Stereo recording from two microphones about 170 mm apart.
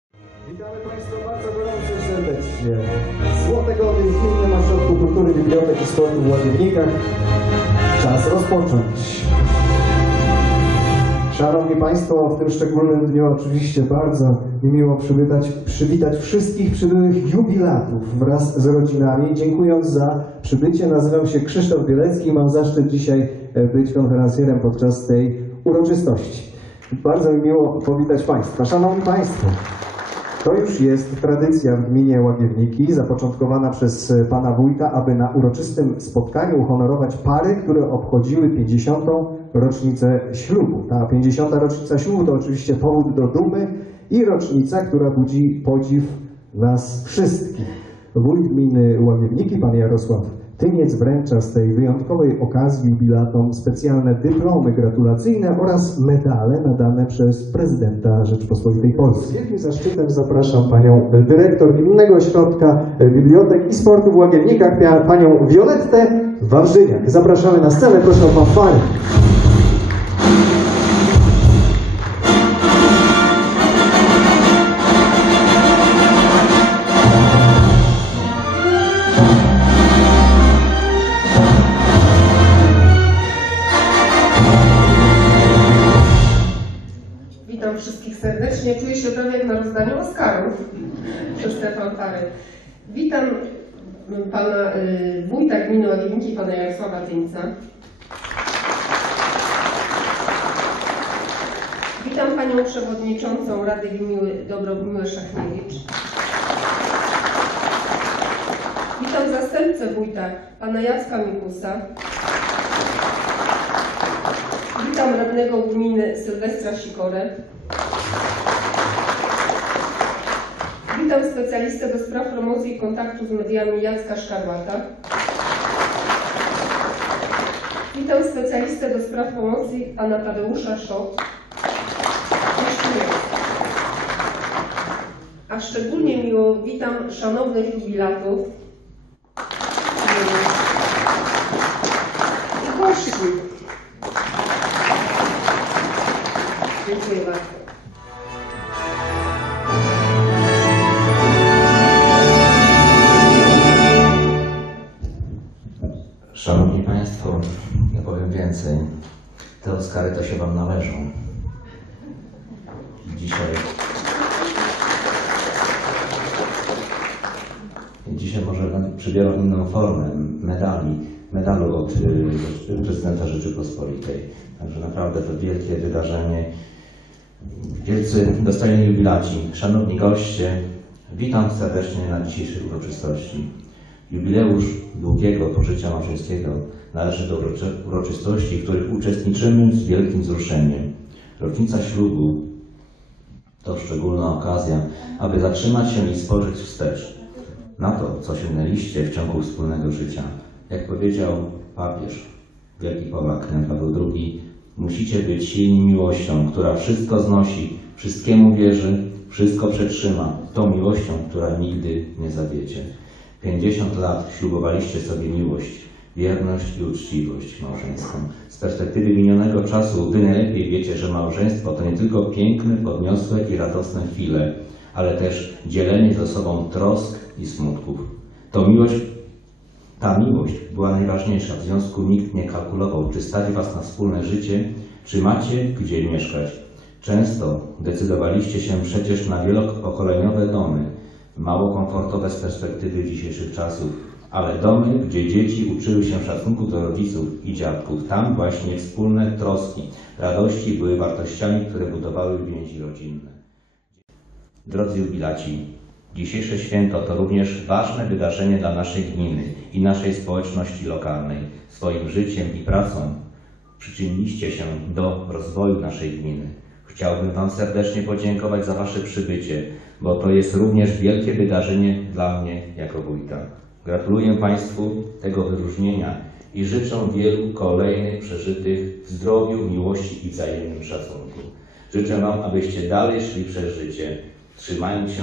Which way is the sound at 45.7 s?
Centre (ahead or behind).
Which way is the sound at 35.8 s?
15° left (ahead or behind).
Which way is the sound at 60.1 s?
25° right (ahead or behind).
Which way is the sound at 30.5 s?
15° left (ahead or behind).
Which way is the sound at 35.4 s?
Centre (ahead or behind).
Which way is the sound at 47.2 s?
15° left (ahead or behind).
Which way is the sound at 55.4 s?
10° left (ahead or behind).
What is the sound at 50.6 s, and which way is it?
A man's voice, 20° left (ahead or behind).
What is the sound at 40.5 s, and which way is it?
A man's voice, 20° left (ahead or behind).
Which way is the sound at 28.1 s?
10° left (ahead or behind).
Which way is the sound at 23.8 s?
5° left (ahead or behind).